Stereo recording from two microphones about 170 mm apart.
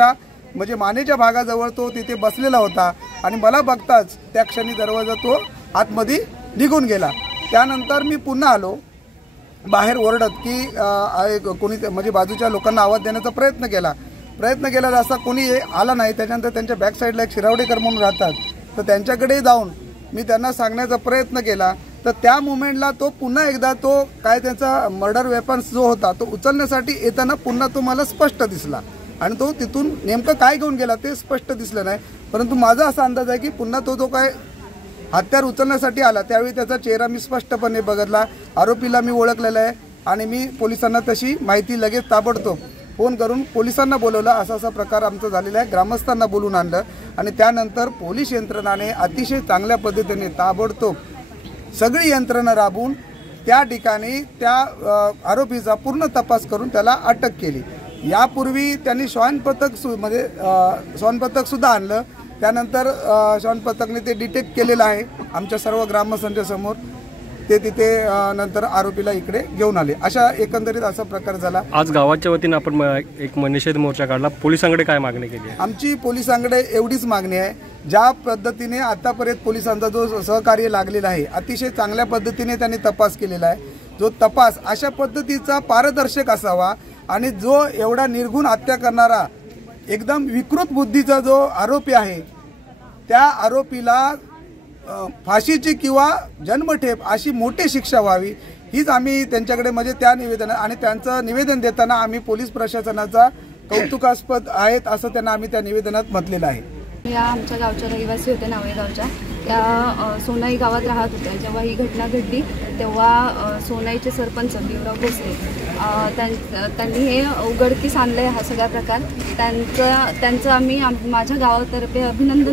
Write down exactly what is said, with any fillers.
म्हणजे मानेच्या भागाजवळ तो तिथे बसलेला होता आणि मला बघताच त्या क्षणी दरवाजा तो आतमध्ये निघून गेला। त्यानंतर मी पुन्हा आलो बाहेर ओरडत की कोणी म्हणजे बाजूच्या लोकांना आवाज देण्याचा प्रयत्न केला प्रयत्न केला असता कोणी आला नाही। त्याच्यानंतर त्यांच्या बॅक साईडला एक शिरावडेकर म्हणून राहतात तर त्यांच्याकडे जाऊन मी त्यांना सांगण्याचा प्रयत्न केला तर त्या मोमेंटला तो पुन्हा एकदा तो काय त्याचा मर्डर वेपन्स जो होता तो उचलण्यासाठी येताना पुन्हा तो मला स्पष्ट दिसला आणि तो तिथून नेमकं काय घेऊन गेला ते स्पष्ट दिसलं नाही। परंतु माझा असा अंदाज आहे की पुन्हा तो जो काय हत्यार उचलण्यासाठी आला त्यावेळी त्याचा चेहरा मी स्पष्टपणे बघितला। आरोपीला मी ओळखलेला आहे आणि मी पोलिसांना तशी माहिती लगेच ताबडतोब फोन करून पोलिसांना बोलवलं। असा असा प्रकार आमचा झालेला आहे, ग्रामस्थांना बोलून आणलं आणि त्यानंतर पोलीस यंत्रणाने अतिशय चांगल्या पद्धतीने ताबडतोब सगळी यंत्रणा राबवून त्या ठिकाणी त्या आरोपीचा पूर्ण तपास करून त्याला अटक केली। यापूर्वी त्यांनी श्वान पथक सु म्हणजे श्वान पथक सुद्धा आणलं। त्यानंतर श्वान पथकने ते डिटेक्ट केलेलं आहे आमच्या सर्व ग्रामस्थांच्या समोर। ते तिथे नंतर आरोपीला इकडे घेऊन आले। अशा एकंदरीत असा प्रकार झाला। आज गावाच्या वतीने आपण एक निषेध मोर्चा काढला, पोलिसांकडे काय मागणी केली आहे? आमची पोलिसांकडे एवढीच मागणी आहे, ज्या पद्धतीने आतापर्यंत पोलिसांचा जो सहकार्य लागलेला आहे अतिशय चांगल्या पद्धतीने त्यांनी तपास केलेला आहे। जो तपास अशा पद्धतीचा पारदर्शक असावा आणि जो एवढा निर्गुण हत्या करणारा एकदम विकृत बुद्धीचा जो आरोपी आहे त्या आरोपीला फाशीची किंवा जन्मठेप अशी मोठी शिक्षा व्हावी हीच आम्ही त्यांच्याकडे म्हणजे त्या निवेदन आणि त्यांचं निवेदन देताना आम्ही पोलीस प्रशासनाचा कौतुकास्पद आहेत असं त्यांना आम्ही त्या निवेदनात म्हटलेलं आहे। या आमच्या गावच्या रहिवासी होते नावे गावच्या, त्या सोनाई गावात राहत होत्या। जेव्हा ही घटना घडली तेव्हा सोनाईचे सरपंच देवराव भोसले त्यांनी हे उघडकीस आणलंय हा सगळा प्रकार। त्यांचं त्यांचं आम्ही माझ्या गावातर्फे अभिनंदन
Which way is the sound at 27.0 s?
25° left (ahead or behind).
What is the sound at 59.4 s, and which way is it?
Speech, centre (ahead or behind).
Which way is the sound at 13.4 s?
30° left (ahead or behind).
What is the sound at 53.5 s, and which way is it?
Speech, 25° left (ahead or behind).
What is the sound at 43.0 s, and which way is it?
Speech, centre (ahead or behind).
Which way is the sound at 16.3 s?
20° left (ahead or behind).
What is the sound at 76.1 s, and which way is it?
A man's voice, centre (ahead or behind).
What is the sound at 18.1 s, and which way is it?
Speech, 25° right (ahead or behind).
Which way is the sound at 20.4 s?
Centre (ahead or behind).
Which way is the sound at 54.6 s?
Centre (ahead or behind).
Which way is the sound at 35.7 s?
25° left (ahead or behind).